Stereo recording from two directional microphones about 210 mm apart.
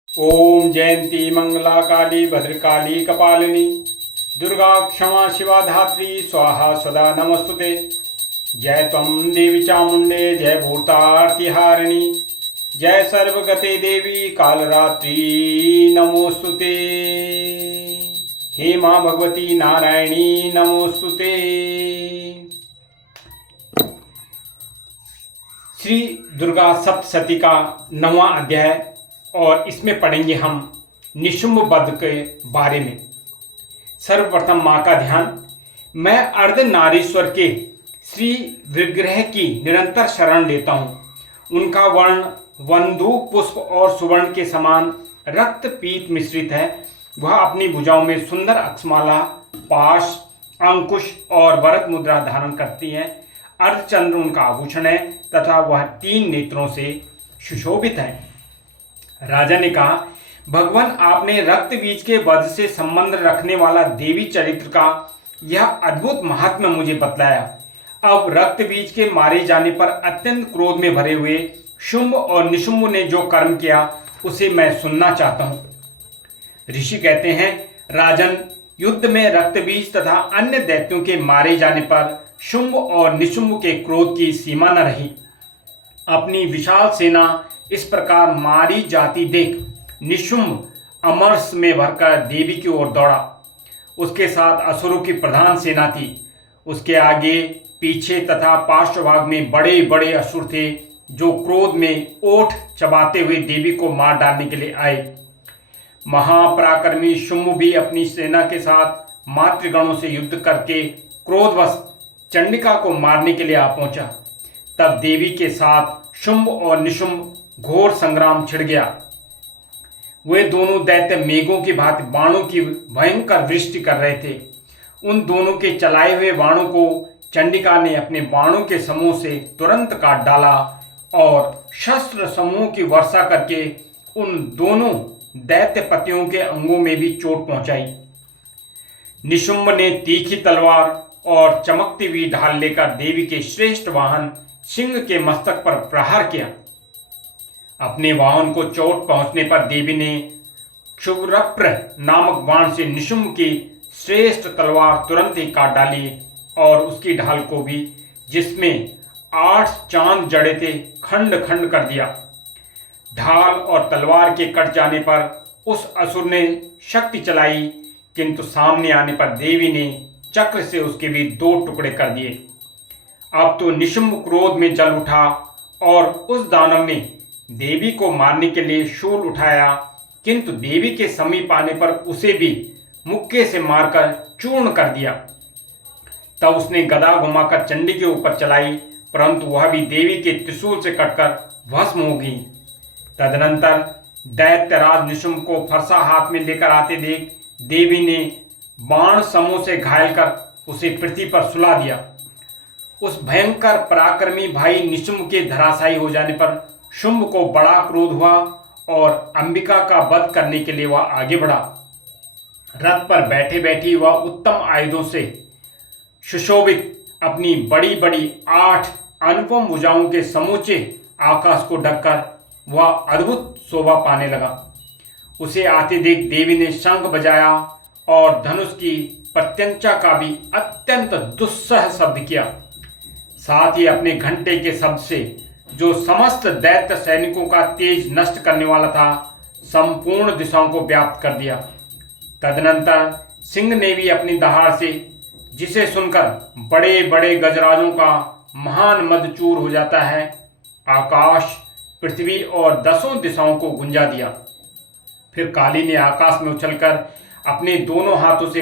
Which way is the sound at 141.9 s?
50° left (ahead or behind).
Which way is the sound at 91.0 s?
50° left (ahead or behind).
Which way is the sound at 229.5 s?
50° left (ahead or behind).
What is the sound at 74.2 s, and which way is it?
Speech, 50° left (ahead or behind).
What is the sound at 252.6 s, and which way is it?
Speech, 55° left (ahead or behind).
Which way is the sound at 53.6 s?
50° left (ahead or behind).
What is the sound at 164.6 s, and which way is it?
Speech, 50° left (ahead or behind).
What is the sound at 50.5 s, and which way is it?
Speech, 50° left (ahead or behind).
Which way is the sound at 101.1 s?
55° left (ahead or behind).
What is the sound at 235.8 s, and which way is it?
Speech, 50° left (ahead or behind).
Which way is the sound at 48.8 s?
45° left (ahead or behind).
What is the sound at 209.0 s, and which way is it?
Speech, 50° left (ahead or behind).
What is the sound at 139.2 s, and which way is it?
Speech, 50° left (ahead or behind).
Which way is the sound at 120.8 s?
50° left (ahead or behind).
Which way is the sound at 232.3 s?
50° left (ahead or behind).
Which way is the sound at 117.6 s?
55° left (ahead or behind).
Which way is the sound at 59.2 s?
50° left (ahead or behind).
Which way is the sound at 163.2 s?
50° left (ahead or behind).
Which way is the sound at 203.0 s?
50° left (ahead or behind).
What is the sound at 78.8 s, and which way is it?
Speech, 50° left (ahead or behind).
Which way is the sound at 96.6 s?
50° left (ahead or behind).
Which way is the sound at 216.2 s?
50° left (ahead or behind).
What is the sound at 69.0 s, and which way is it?
Speech, 45° left (ahead or behind).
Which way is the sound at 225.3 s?
50° left (ahead or behind).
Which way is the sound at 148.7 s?
50° left (ahead or behind).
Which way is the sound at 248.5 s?
45° left (ahead or behind).